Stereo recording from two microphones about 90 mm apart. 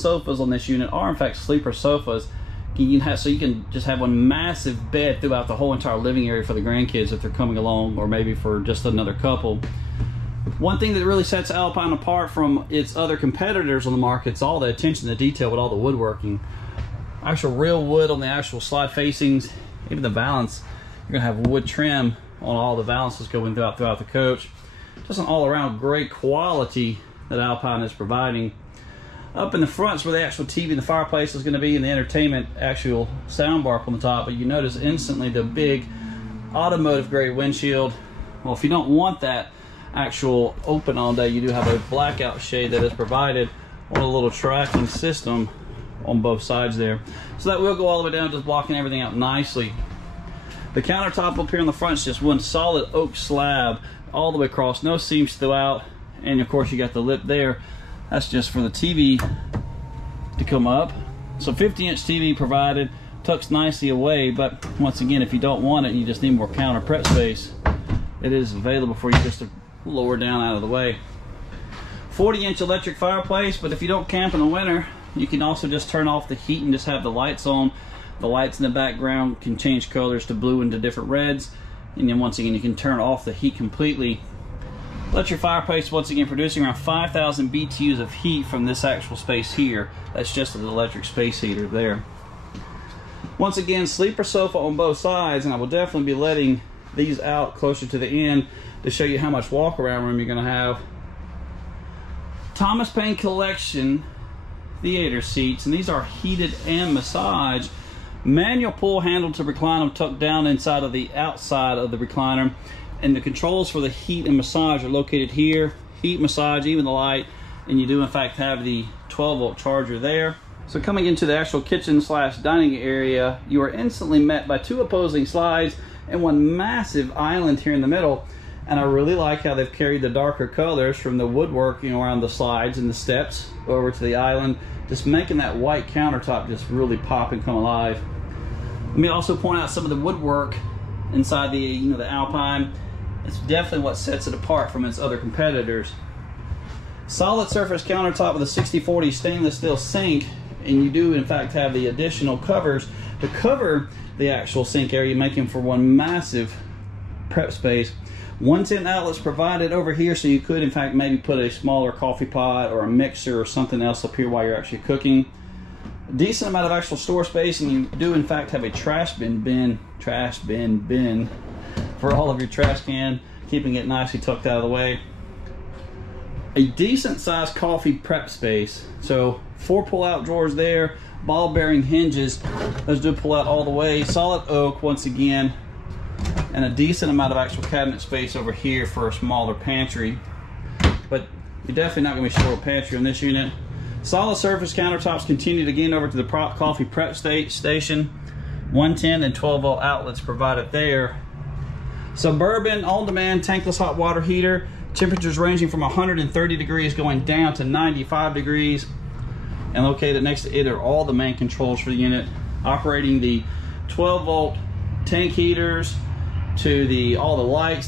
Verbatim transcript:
Sofas on this unit are in fact sleeper sofas. You can have, so you can just have one massive bed throughout the whole entire living area for the grandkids if they're coming along, or maybe for just another couple. One thing that really sets Alpine apart from its other competitors on the market is all the attention to detail with all the woodworking. Actual real wood on the actual slide facings, even the valance. You're gonna have wood trim on all the valances going throughout throughout the coach. Just an all-around great quality that Alpine is providing. Up in the front is where the actual T V and the fireplace is going to be, and the entertainment actual sound bar up on the top. But you notice instantly the big automotive grade windshield. Well, if you don't want that actual open all day, you do have a blackout shade that is provided on a little tracking system on both sides there. So that will go all the way down, just blocking everything out nicely. The countertop up here on the front is just one solid oak slab all the way across, no seams throughout. And of course you got the lip there. That's just for the T V to come up. So fifty inch T V provided, tucks nicely away, but once again, if you don't want it, you just need more counter prep space, it is available for you just to lower down out of the way. forty inch electric fireplace, but if you don't camp in the winter, you can also just turn off the heat and just have the lights on. The lights in the background can change colors to blue and to different reds. And then once again, you can turn off the heat completely. Electric fireplace, once again, producing around five thousand B T Us of heat from this actual space here. That's just an electric space heater there. Once again, sleeper sofa on both sides, and I will definitely be letting these out closer to the end to show you how much walk around room you're going to have. Thomas Paine Collection theater seats, and these are heated and massage. Manual pull handle to recline them, tucked down inside of the outside of the recliner. And the controls for the heat and massage are located here. Heat, massage, even the light. And you do in fact have the twelve volt charger there. So coming into the actual kitchen slash dining area, you are instantly met by two opposing slides and one massive island here in the middle. And I really like how they've carried the darker colors from the woodworking around the slides and the steps over to the island, just making that white countertop just really pop and come alive. Let me also point out some of the woodwork inside the, you know, the Alpine. It's definitely what sets it apart from its other competitors. Solid surface countertop with a sixty forty stainless steel sink, and you do in fact have the additional covers to cover the actual sink area, making for one massive prep space. one ten outlets provided over here, so you could in fact maybe put a smaller coffee pot or a mixer or something else up here while you're actually cooking. A decent amount of actual store space, and you do in fact have a trash bin bin, trash bin bin for all of your trash can, keeping it nicely tucked out of the way. A decent sized coffee prep space. So four pull out drawers there, ball bearing hinges. Those do pull out all the way. Solid oak once again. And a decent amount of actual cabinet space over here for a smaller pantry. But you're definitely not going to be short of pantry on this unit. Solid surface countertops continued again over to the prop coffee prep state station. one ten and twelve volt outlets provided there. Suburban on-demand tankless hot water heater. Temperatures ranging from one hundred thirty degrees going down to ninety-five degrees. And located next to it are all the main controls for the unit, operating the twelve volt tank heaters to the all the lights,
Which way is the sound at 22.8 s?
40° right (ahead or behind).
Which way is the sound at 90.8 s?
40° right (ahead or behind).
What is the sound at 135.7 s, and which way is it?
Speech, 40° right (ahead or behind).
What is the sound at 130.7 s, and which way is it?
Speech, 35° right (ahead or behind).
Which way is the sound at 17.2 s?
40° right (ahead or behind).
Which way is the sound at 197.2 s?
5° right (ahead or behind).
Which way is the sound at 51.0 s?
Centre (ahead or behind).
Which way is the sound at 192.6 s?
40° right (ahead or behind).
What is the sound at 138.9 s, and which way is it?
Speech, 40° right (ahead or behind).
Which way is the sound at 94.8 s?
35° right (ahead or behind).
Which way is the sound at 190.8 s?
Centre (ahead or behind).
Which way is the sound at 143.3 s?
Centre (ahead or behind).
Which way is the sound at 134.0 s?
40° right (ahead or behind).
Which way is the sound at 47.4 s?
35° right (ahead or behind).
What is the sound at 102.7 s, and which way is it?
Speech, 40° right (ahead or behind).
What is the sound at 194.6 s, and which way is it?
Speech, 40° right (ahead or behind).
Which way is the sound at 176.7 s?
35° right (ahead or behind).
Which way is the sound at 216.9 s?
35° right (ahead or behind).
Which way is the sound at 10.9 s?
40° right (ahead or behind).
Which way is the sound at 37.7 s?
Centre (ahead or behind).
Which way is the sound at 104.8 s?
35° right (ahead or behind).